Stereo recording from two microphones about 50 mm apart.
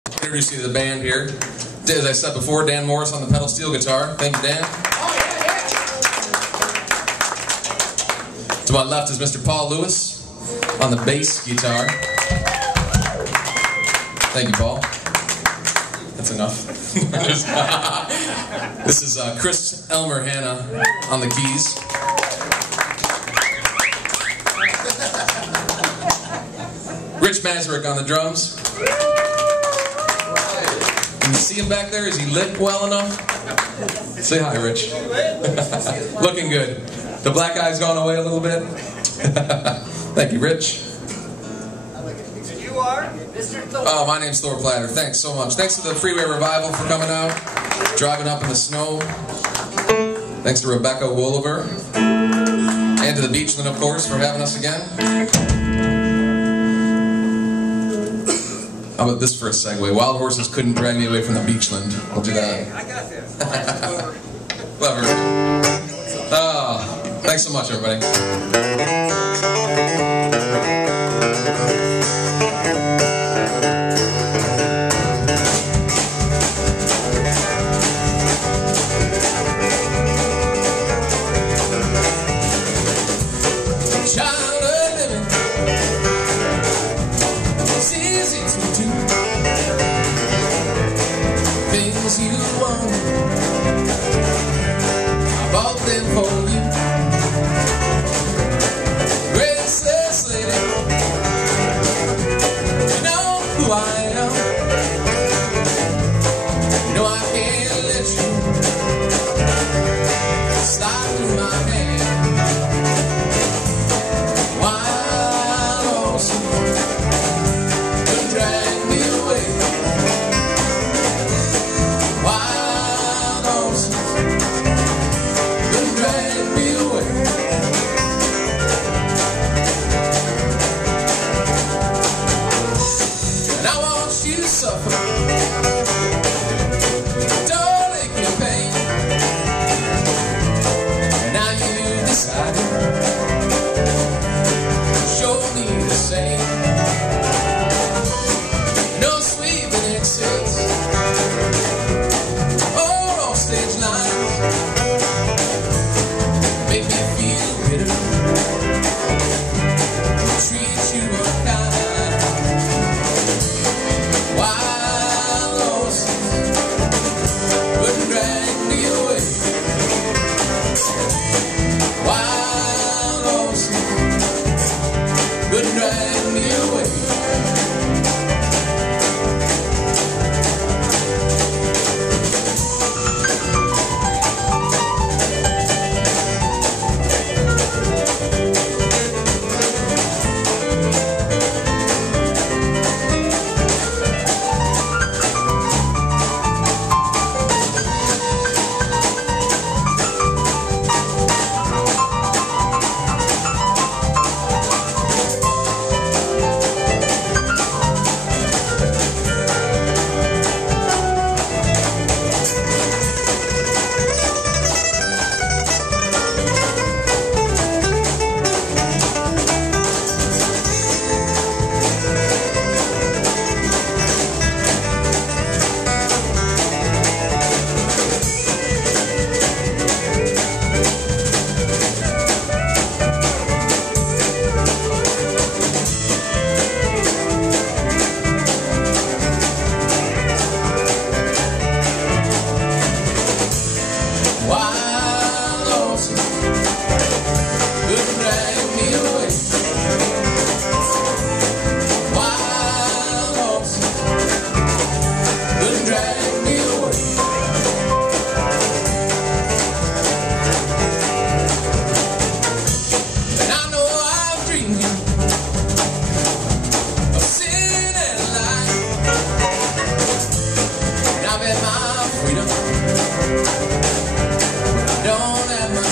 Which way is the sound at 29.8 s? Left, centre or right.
Right.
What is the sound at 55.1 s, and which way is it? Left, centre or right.
Music, centre.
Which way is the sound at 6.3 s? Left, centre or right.
Centre.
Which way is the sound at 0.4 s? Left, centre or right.
Centre.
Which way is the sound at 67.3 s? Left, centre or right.
Centre.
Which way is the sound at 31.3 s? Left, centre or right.
Centre.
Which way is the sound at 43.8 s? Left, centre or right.
Centre.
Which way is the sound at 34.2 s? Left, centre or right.
Centre.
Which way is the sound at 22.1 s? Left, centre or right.
Right.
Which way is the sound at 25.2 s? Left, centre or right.
Right.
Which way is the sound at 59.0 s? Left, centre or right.
Centre.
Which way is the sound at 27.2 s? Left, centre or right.
Centre.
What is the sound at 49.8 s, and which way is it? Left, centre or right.
Speech, centre.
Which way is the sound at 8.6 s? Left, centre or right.
Centre.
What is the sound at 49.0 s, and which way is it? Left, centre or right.
Speech, right.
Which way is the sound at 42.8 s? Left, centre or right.
Centre.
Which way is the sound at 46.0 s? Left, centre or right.
Centre.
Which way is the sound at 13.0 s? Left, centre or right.
Right.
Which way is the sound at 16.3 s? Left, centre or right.
Centre.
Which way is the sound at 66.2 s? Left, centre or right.
Centre.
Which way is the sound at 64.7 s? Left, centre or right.
Centre.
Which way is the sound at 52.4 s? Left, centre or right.
Centre.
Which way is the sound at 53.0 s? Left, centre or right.
Centre.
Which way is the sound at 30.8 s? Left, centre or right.
Right.